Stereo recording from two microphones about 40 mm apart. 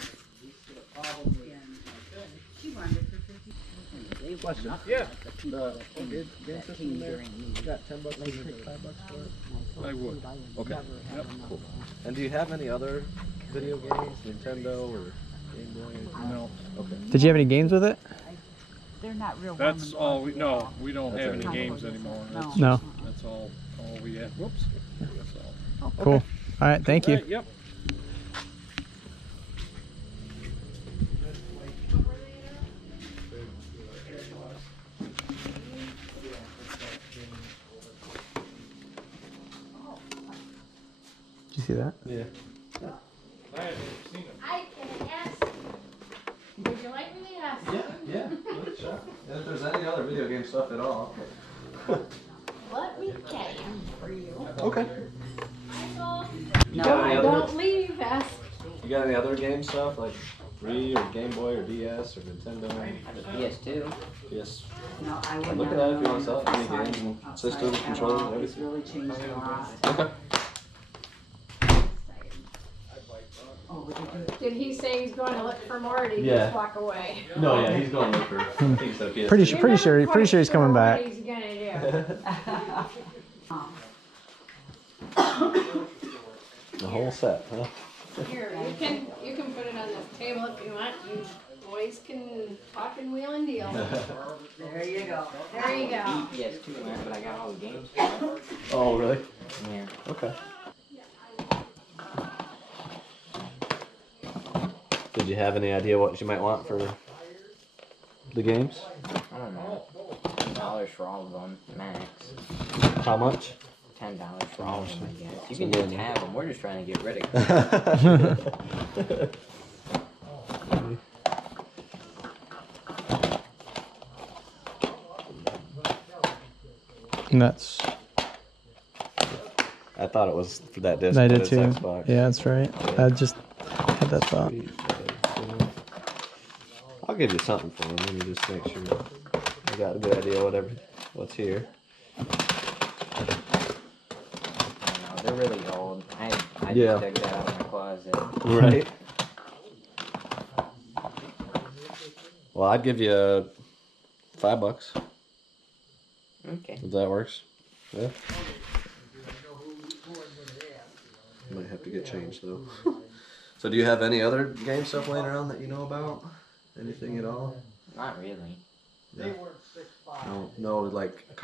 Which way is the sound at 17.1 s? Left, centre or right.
Left.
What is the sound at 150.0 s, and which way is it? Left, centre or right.
Clip-clop, left.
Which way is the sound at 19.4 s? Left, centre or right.
Left.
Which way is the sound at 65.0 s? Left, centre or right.
Centre.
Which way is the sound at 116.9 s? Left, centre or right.
Centre.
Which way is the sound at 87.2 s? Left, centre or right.
Left.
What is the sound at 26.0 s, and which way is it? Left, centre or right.
Speech, centre.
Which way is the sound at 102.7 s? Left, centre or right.
Left.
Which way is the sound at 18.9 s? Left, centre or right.
Left.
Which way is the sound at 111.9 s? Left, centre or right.
Left.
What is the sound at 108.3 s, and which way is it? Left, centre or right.
Speech, centre.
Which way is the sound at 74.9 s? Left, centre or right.
Left.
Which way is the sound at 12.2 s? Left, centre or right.
Centre.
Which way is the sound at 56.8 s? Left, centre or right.
Left.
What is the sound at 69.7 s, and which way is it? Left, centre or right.
Speech, centre.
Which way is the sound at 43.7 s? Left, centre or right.
Centre.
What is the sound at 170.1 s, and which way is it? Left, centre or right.
Speech, left.